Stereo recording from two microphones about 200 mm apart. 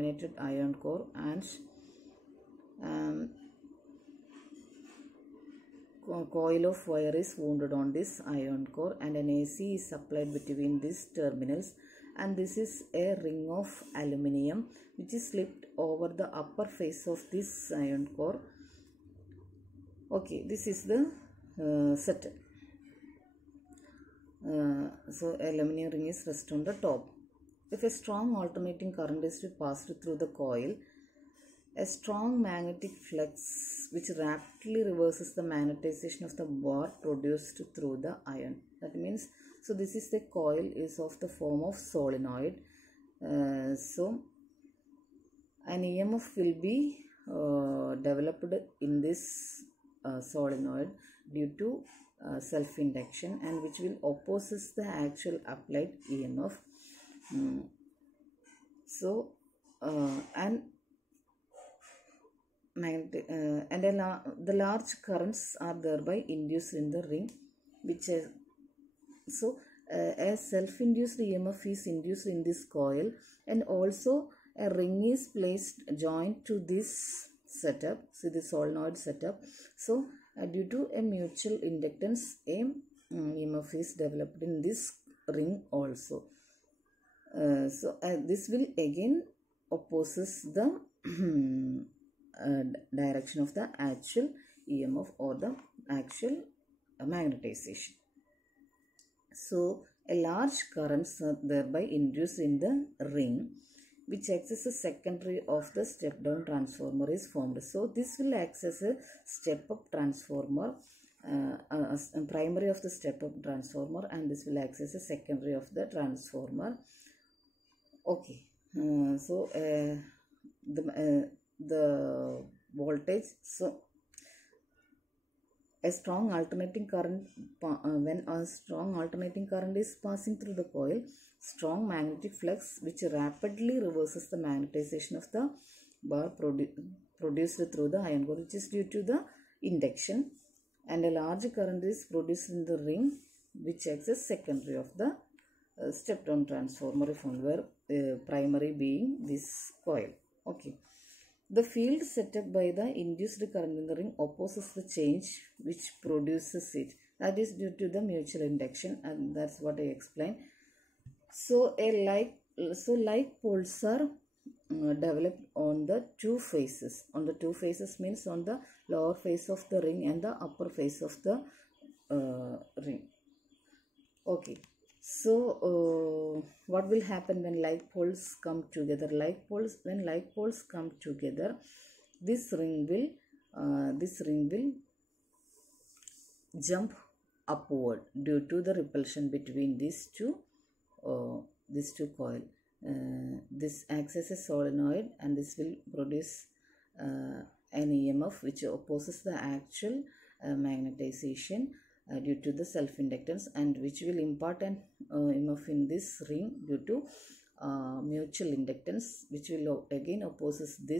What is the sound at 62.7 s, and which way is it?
Speech, 10° right (ahead or behind).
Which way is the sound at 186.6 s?
15° right (ahead or behind).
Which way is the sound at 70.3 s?
15° right (ahead or behind).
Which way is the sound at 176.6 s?
15° right (ahead or behind).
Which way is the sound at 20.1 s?
10° right (ahead or behind).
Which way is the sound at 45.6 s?
15° right (ahead or behind).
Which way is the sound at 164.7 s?
15° right (ahead or behind).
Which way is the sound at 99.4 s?
15° right (ahead or behind).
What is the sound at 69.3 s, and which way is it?
Speech, 15° right (ahead or behind).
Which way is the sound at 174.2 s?
15° right (ahead or behind).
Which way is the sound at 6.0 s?
10° right (ahead or behind).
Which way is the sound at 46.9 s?
15° right (ahead or behind).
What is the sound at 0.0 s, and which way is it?
Speech, 10° right (ahead or behind).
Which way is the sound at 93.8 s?
15° right (ahead or behind).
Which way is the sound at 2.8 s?
15° right (ahead or behind).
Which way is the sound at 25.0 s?
15° right (ahead or behind).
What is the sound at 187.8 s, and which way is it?
Speech, 10° right (ahead or behind).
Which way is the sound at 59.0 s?
15° right (ahead or behind).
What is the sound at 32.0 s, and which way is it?
Speech, 15° right (ahead or behind).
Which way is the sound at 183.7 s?
Centre (ahead or behind).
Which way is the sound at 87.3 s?
15° right (ahead or behind).